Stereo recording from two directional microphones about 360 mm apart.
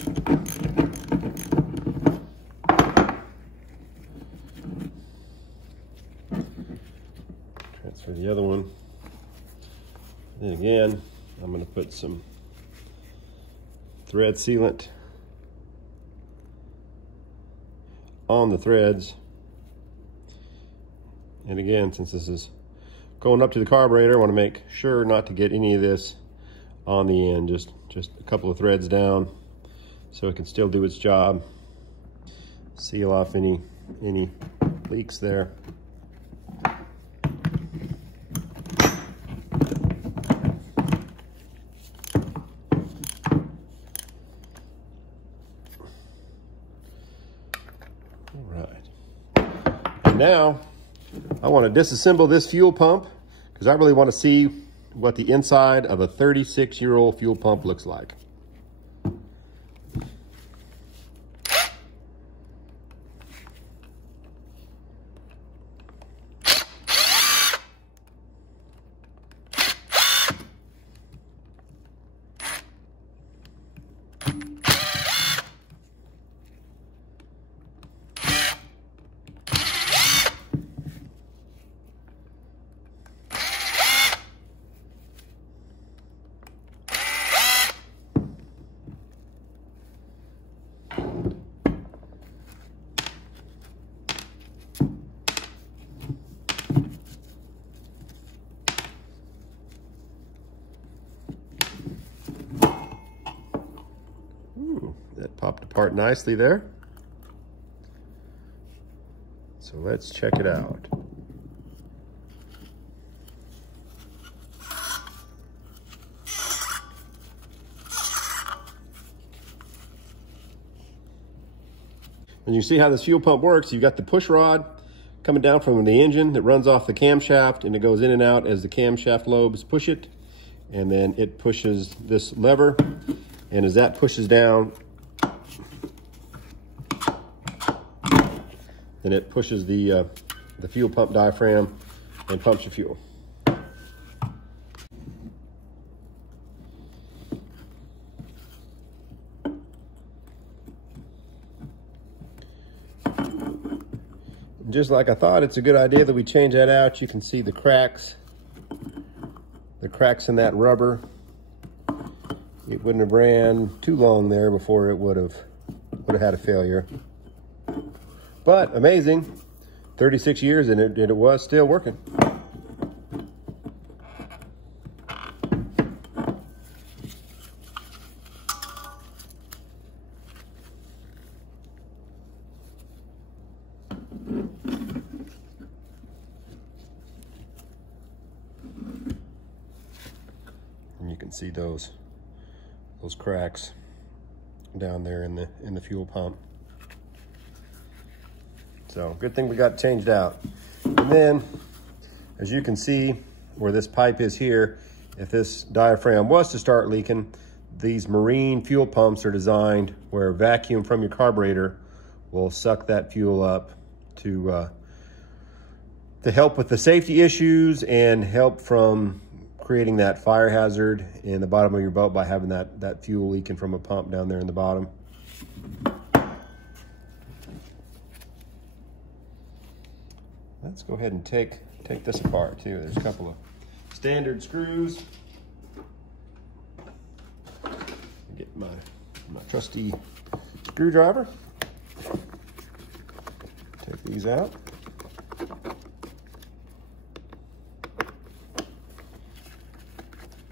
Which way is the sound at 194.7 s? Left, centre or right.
Centre.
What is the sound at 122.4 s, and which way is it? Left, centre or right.
Speech, centre.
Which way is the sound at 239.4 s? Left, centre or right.
Centre.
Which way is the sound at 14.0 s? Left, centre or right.
Centre.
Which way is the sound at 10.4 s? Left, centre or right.
Centre.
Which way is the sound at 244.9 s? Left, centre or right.
Centre.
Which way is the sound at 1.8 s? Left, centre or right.
Centre.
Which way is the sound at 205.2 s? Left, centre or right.
Centre.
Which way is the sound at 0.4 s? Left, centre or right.
Left.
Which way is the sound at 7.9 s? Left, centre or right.
Centre.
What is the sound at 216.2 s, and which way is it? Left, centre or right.
Speech, centre.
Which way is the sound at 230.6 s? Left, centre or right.
Centre.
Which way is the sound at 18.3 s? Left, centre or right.
Centre.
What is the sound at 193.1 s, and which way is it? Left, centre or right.
Speech, centre.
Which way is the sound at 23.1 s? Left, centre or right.
Centre.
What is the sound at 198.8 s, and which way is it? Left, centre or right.
Speech, centre.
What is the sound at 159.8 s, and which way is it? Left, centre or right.
Speech, centre.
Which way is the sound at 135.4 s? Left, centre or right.
Centre.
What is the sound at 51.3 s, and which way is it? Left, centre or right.
Speech, centre.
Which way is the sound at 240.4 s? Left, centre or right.
Centre.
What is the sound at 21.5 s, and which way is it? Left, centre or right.
Speech, centre.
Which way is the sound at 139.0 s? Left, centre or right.
Centre.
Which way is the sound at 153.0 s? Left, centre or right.
Left.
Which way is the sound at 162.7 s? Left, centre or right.
Centre.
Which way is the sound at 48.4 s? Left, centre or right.
Centre.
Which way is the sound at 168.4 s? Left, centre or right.
Centre.